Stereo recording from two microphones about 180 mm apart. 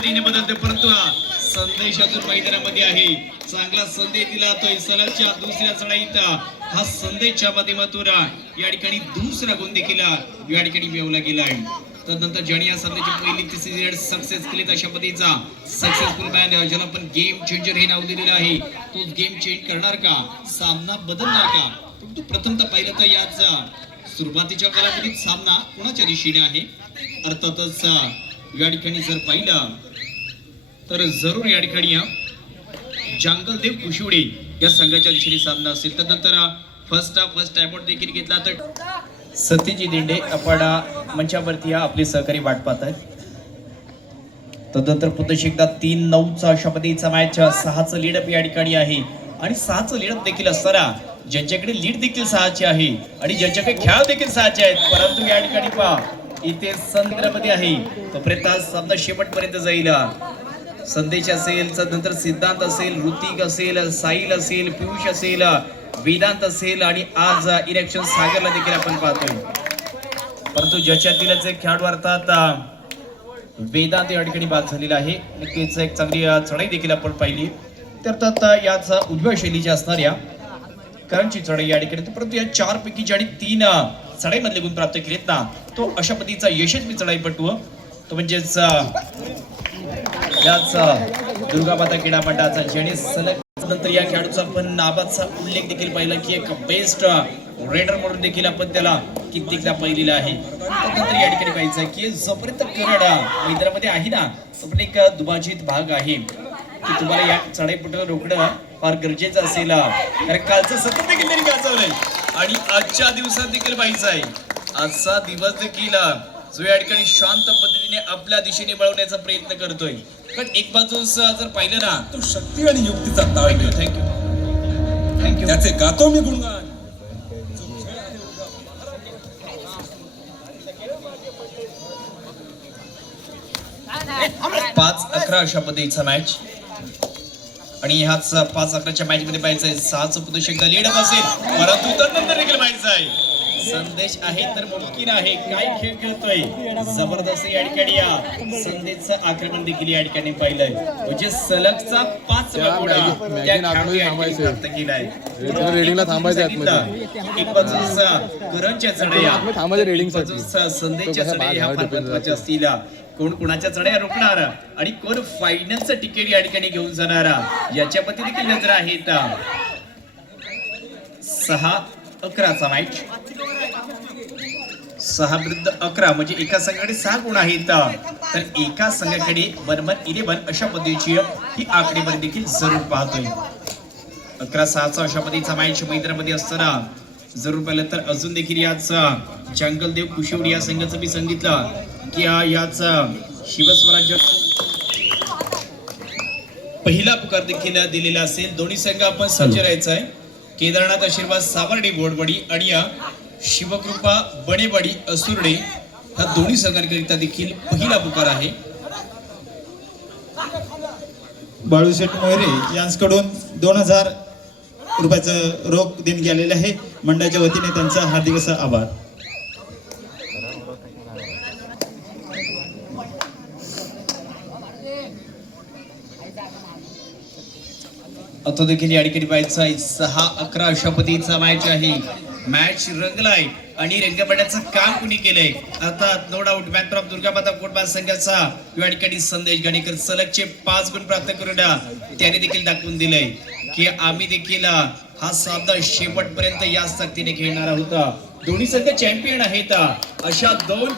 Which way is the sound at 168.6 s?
55° right (ahead or behind).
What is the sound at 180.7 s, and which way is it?
A man's voice, 35° right (ahead or behind).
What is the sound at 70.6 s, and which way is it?
A man's voice, 10° right (ahead or behind).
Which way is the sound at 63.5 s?
80° right.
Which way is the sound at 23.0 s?
55° right (ahead or behind).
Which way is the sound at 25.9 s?
55° right (ahead or behind).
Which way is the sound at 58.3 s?
45° right (ahead or behind).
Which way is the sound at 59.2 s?
80° right.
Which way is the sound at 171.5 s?
45° right (ahead or behind).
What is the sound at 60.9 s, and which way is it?
A man's voice, 75° right (ahead or behind).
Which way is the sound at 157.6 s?
20° right (ahead or behind).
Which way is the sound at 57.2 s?
30° right (ahead or behind).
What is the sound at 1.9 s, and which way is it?
A man's voice, 35° right (ahead or behind).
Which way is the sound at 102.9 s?
45° right (ahead or behind).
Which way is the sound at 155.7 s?
25° right (ahead or behind).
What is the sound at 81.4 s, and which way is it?
A man's voice, centre (ahead or behind).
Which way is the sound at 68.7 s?
70° right (ahead or behind).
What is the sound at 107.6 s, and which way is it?
A man's voice, 45° right (ahead or behind).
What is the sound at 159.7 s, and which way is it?
A man's voice, 45° right (ahead or behind).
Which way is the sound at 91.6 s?
20° right (ahead or behind).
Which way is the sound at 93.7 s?
55° right (ahead or behind).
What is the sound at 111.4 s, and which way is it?
Speech, 25° right (ahead or behind).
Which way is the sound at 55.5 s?
10° right (ahead or behind).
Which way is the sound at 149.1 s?
40° right (ahead or behind).